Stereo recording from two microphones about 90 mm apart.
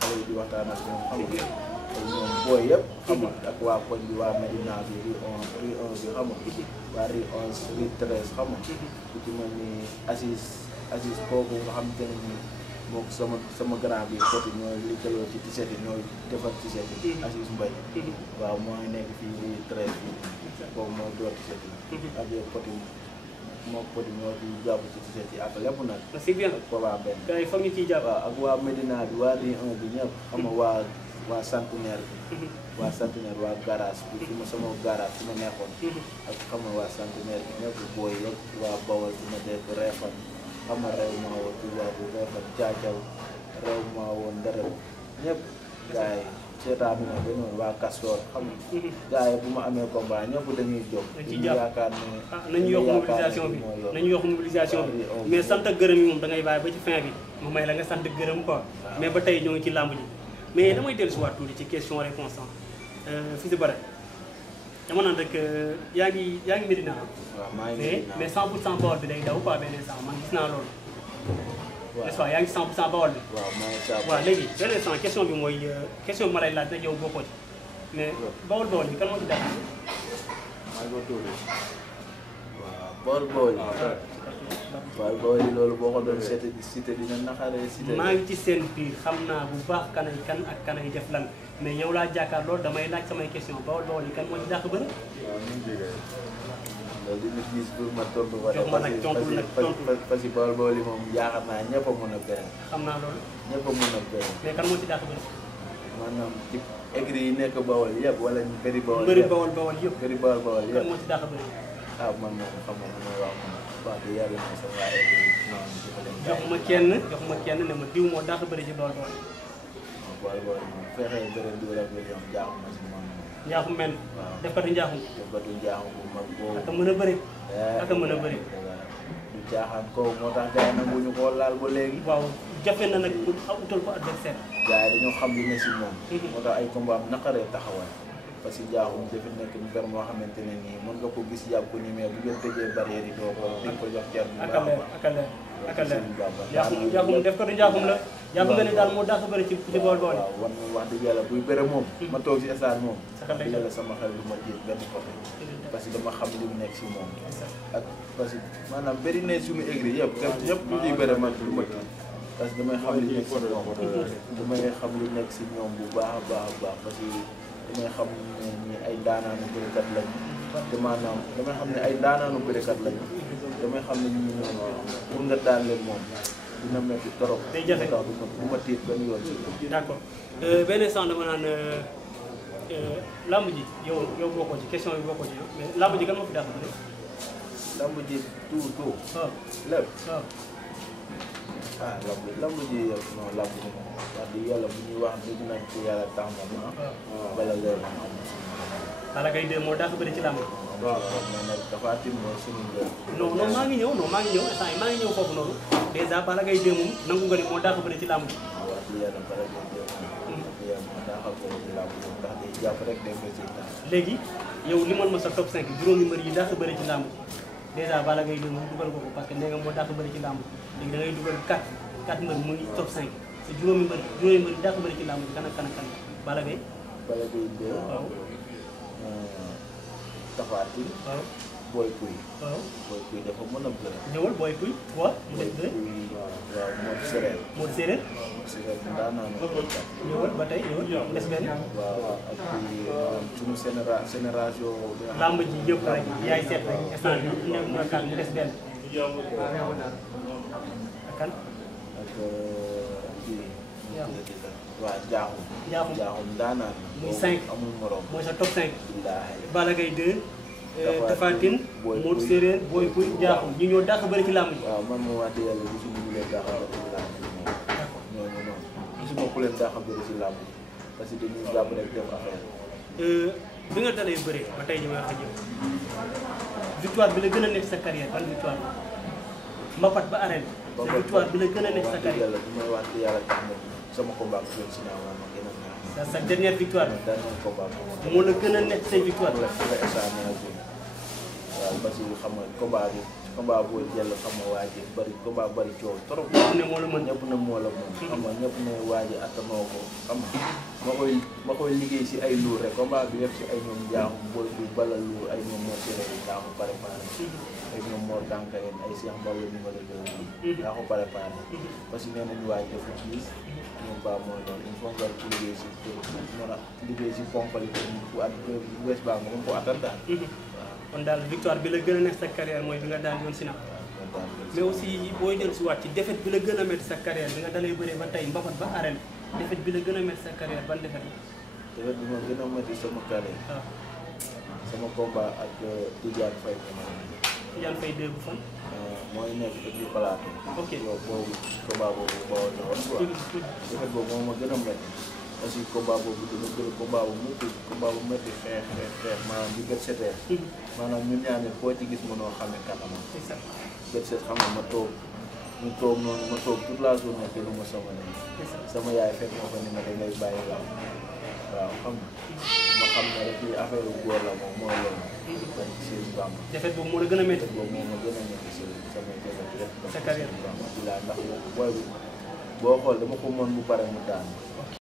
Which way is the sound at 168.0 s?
15° left (ahead or behind).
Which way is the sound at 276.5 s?
10° left (ahead or behind).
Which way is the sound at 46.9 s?
20° left (ahead or behind).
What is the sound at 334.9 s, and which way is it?
Speech, 20° left (ahead or behind).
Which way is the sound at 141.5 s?
15° left (ahead or behind).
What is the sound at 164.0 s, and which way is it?
Speech, 20° left (ahead or behind).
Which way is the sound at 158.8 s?
15° left (ahead or behind).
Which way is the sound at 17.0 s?
10° left (ahead or behind).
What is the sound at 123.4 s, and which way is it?
Speech, 15° left (ahead or behind).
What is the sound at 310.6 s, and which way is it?
Speech, 20° left (ahead or behind).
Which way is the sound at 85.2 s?
15° left (ahead or behind).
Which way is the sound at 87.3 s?
10° left (ahead or behind).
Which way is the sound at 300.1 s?
15° left (ahead or behind).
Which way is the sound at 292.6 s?
15° left (ahead or behind).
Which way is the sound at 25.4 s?
15° left (ahead or behind).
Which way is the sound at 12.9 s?
20° left (ahead or behind).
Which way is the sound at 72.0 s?
10° left (ahead or behind).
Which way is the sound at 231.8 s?
20° left (ahead or behind).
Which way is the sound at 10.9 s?
20° left (ahead or behind).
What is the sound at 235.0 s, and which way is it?
A man's voice, 15° left (ahead or behind).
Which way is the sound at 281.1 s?
10° left (ahead or behind).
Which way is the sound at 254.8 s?
15° left (ahead or behind).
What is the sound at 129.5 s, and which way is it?
Speech, 20° left (ahead or behind).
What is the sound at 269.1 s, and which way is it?
Speech, 10° left (ahead or behind).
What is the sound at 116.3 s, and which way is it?
Speech, 10° left (ahead or behind).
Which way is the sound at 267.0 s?
15° left (ahead or behind).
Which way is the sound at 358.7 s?
15° left (ahead or behind).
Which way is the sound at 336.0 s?
5° left (ahead or behind).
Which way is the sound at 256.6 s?
5° left (ahead or behind).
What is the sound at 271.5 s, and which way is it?
A man's voice, 15° left (ahead or behind).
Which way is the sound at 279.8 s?
15° left (ahead or behind).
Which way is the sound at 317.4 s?
15° left (ahead or behind).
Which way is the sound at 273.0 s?
5° left (ahead or behind).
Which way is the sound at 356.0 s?
10° left (ahead or behind).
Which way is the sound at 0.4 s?
20° left (ahead or behind).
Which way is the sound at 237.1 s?
10° left (ahead or behind).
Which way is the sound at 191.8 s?
20° left (ahead or behind).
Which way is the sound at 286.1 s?
10° left (ahead or behind).